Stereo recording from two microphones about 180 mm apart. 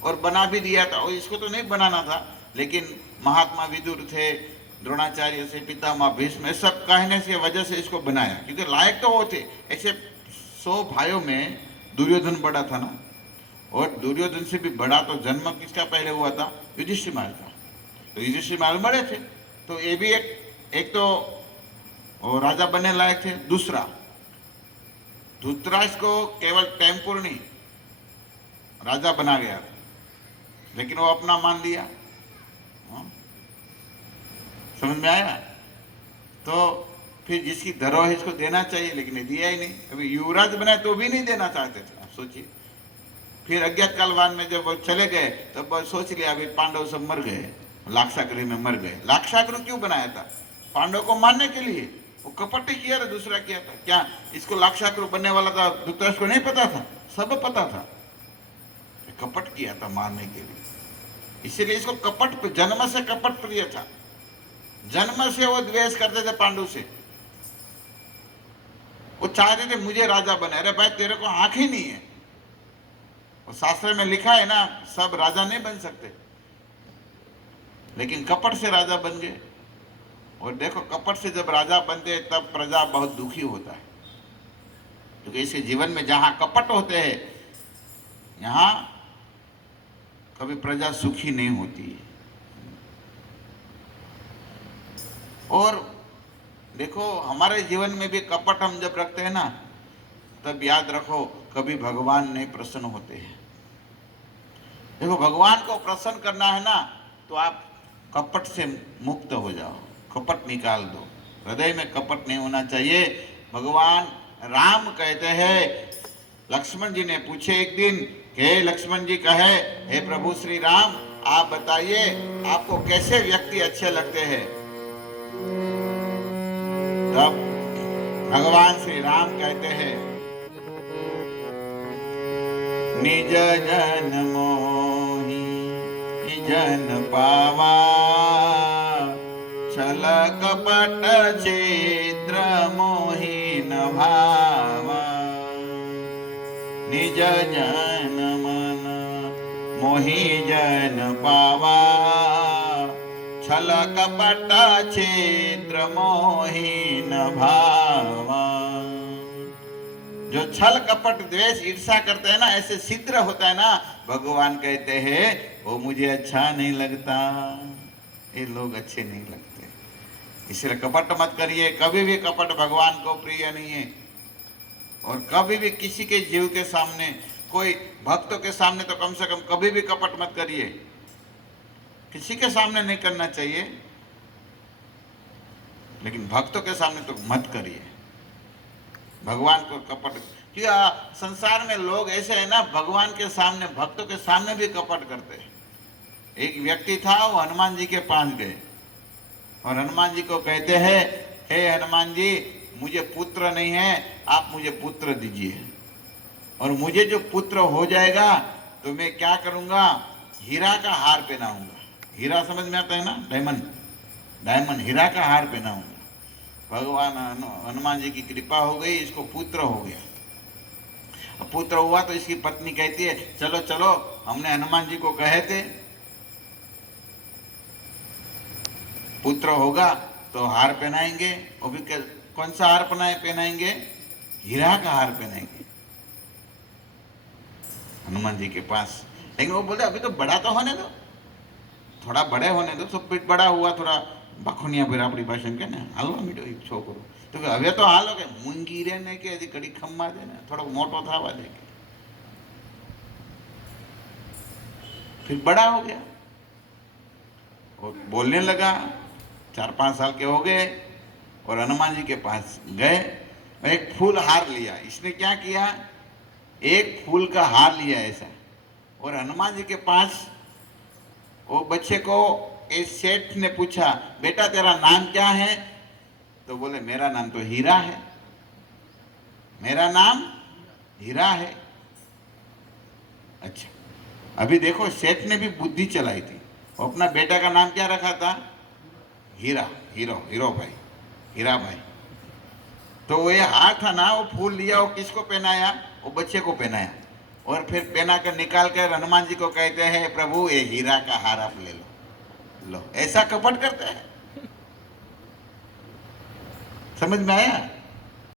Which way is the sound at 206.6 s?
35° left (ahead or behind).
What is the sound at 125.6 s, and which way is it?
Music, 5° left (ahead or behind).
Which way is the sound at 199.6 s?
40° left (ahead or behind).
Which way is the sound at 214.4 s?
40° left (ahead or behind).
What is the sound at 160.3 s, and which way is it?
A man's voice, 40° left (ahead or behind).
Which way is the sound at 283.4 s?
35° left (ahead or behind).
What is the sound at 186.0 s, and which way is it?
A man's voice, 40° left (ahead or behind).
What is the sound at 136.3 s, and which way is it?
Music, 40° left (ahead or behind).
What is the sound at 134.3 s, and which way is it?
Mantra, 35° left (ahead or behind).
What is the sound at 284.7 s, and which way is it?
A man's voice, 40° left (ahead or behind).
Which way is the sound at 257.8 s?
40° left (ahead or behind).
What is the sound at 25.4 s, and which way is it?
A man's voice, 40° left (ahead or behind).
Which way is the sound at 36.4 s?
40° left (ahead or behind).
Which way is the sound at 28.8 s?
40° left (ahead or behind).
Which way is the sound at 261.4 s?
40° left (ahead or behind).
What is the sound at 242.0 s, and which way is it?
A man's voice, 40° left (ahead or behind).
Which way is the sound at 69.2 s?
40° left (ahead or behind).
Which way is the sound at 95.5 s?
40° left (ahead or behind).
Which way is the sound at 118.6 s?
40° left (ahead or behind).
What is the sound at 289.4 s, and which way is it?
A man's voice, 40° left (ahead or behind).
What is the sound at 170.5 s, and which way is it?
A man's voice, 40° left (ahead or behind).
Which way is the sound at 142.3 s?
40° left (ahead or behind).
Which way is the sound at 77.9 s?
40° left (ahead or behind).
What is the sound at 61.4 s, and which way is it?
A man's voice, 40° left (ahead or behind).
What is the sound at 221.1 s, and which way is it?
A man's voice, 40° left (ahead or behind).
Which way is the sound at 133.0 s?
40° left (ahead or behind).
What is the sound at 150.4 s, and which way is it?
Mantra, 40° left (ahead or behind).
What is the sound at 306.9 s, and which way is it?
A man's voice, 40° left (ahead or behind).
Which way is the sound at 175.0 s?
40° left (ahead or behind).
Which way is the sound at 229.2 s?
40° left (ahead or behind).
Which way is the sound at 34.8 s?
35° left (ahead or behind).